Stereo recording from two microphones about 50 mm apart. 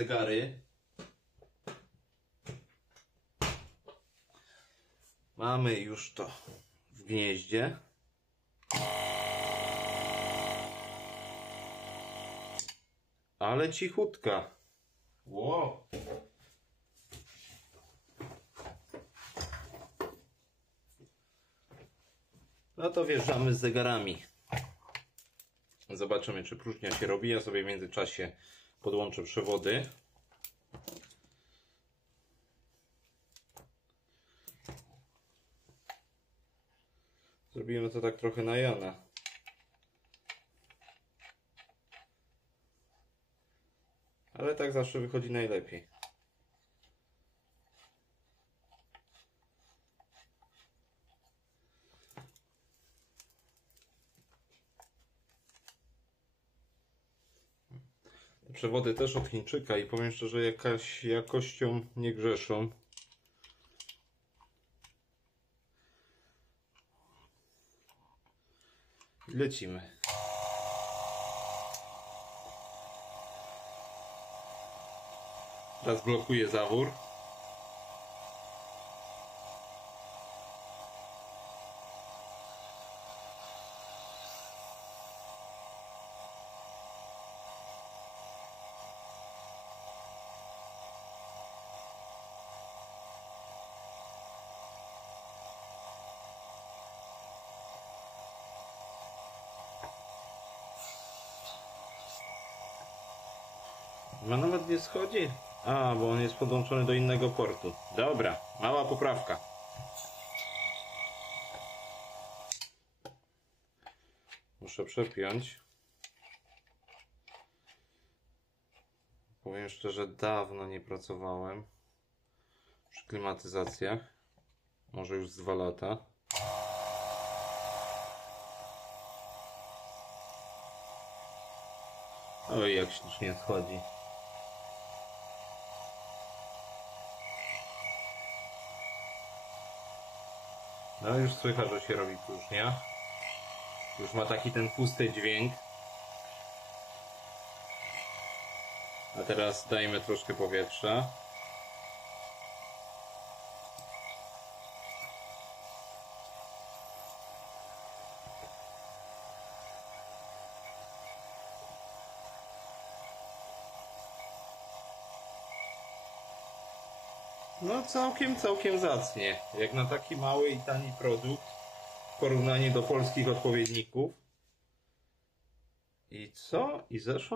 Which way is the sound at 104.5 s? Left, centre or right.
Centre.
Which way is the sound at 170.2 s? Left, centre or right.
Right.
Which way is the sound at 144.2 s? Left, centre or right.
Right.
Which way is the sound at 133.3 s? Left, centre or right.
Left.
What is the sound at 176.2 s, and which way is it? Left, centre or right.
Speech, centre.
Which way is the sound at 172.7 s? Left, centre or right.
Right.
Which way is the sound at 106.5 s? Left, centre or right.
Centre.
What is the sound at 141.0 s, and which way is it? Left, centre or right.
Speech, right.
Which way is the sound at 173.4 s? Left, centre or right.
Right.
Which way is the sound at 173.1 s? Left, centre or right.
Right.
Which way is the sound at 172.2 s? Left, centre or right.
Centre.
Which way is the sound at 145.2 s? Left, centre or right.
Centre.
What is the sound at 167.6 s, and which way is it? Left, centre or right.
Speech, centre.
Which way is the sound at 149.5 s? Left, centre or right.
Centre.